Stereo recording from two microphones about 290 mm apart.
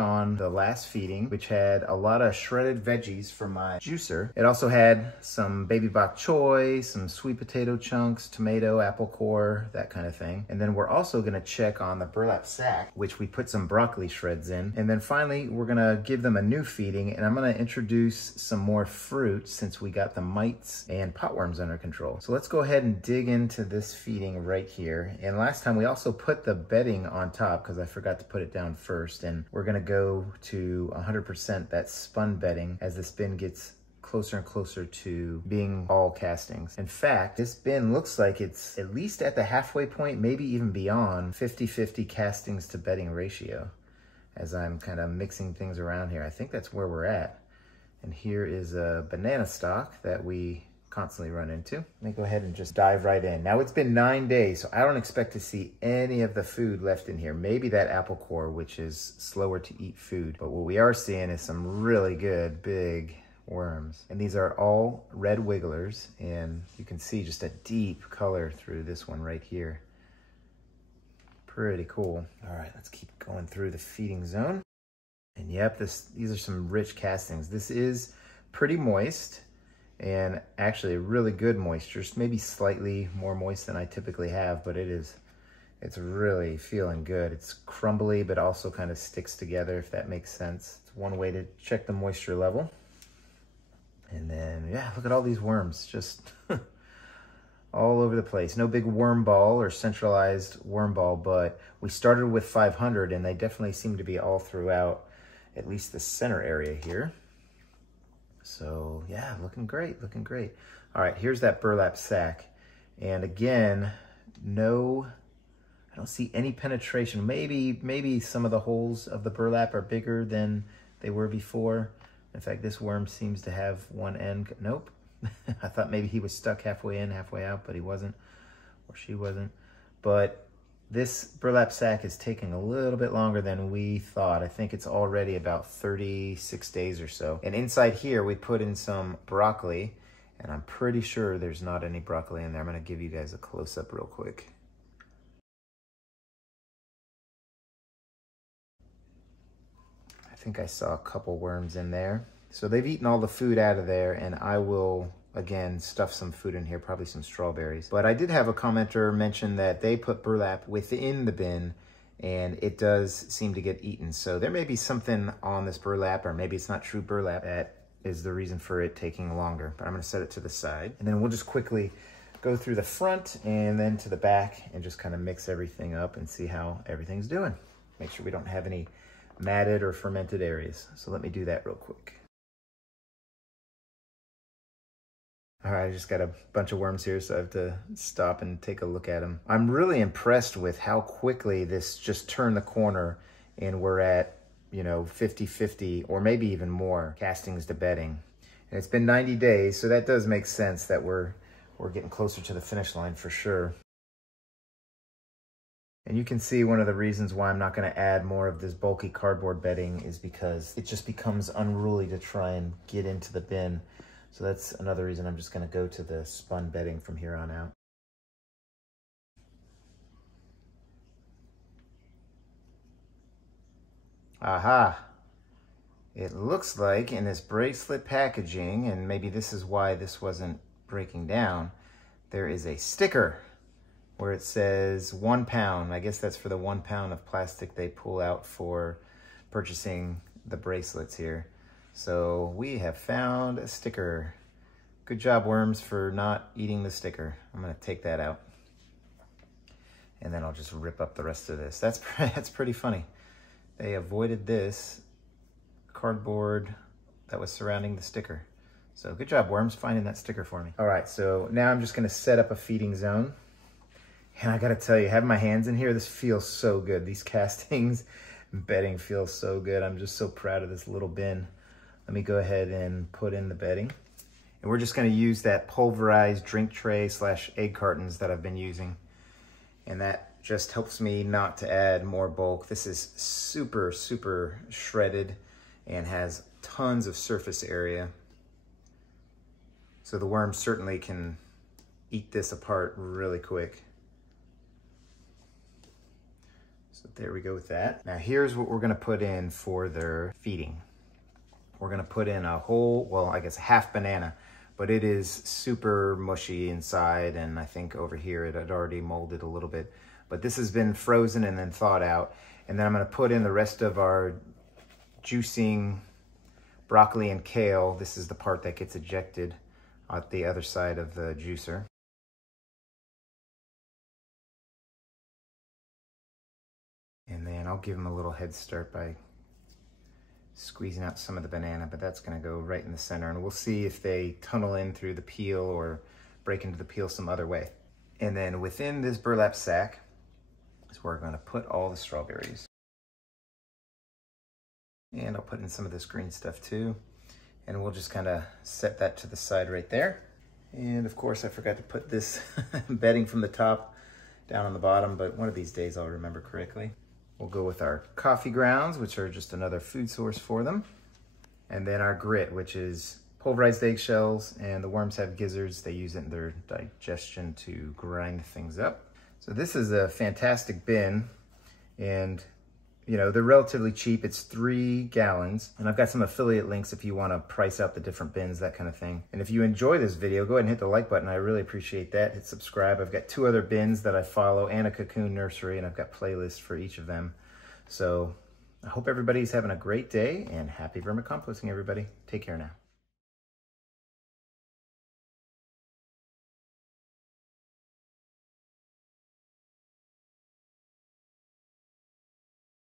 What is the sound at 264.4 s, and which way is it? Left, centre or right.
Speech, centre.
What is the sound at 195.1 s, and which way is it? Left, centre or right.
Speech, centre.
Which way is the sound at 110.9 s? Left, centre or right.
Centre.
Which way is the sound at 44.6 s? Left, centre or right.
Centre.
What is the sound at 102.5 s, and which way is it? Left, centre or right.
Speech, centre.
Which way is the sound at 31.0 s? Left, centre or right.
Centre.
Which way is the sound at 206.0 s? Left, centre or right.
Centre.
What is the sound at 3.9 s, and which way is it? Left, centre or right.
Speech, centre.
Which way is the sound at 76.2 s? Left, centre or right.
Centre.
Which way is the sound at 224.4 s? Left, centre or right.
Centre.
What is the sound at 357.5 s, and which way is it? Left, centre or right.
Speech, centre.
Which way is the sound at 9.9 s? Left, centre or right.
Centre.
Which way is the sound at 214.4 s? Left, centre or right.
Centre.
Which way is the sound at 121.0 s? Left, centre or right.
Centre.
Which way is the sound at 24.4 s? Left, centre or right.
Centre.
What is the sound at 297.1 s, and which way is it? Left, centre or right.
Speech, centre.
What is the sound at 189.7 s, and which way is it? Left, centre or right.
Speech, centre.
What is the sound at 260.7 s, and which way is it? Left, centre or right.
Speech, centre.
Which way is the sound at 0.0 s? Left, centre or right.
Centre.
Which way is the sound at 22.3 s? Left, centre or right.
Centre.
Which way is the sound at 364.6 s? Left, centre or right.
Centre.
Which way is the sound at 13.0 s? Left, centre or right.
Centre.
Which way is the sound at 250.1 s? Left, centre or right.
Centre.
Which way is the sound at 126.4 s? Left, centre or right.
Centre.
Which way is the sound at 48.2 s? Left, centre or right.
Centre.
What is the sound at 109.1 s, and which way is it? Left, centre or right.
Speech, centre.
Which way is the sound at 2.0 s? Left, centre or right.
Centre.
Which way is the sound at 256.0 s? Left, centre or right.
Centre.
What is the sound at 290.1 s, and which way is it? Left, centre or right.
Speech, centre.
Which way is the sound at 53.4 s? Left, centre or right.
Centre.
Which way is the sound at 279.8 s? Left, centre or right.
Centre.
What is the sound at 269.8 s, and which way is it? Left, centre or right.
Speech, centre.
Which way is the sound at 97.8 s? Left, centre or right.
Centre.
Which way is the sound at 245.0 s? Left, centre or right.
Centre.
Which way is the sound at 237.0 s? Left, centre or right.
Centre.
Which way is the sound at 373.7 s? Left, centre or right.
Centre.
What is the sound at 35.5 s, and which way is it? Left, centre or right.
Speech, centre.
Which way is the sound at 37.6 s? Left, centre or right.
Centre.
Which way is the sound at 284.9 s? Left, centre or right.
Centre.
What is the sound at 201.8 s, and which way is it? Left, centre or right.
Speech, centre.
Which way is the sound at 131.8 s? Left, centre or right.
Centre.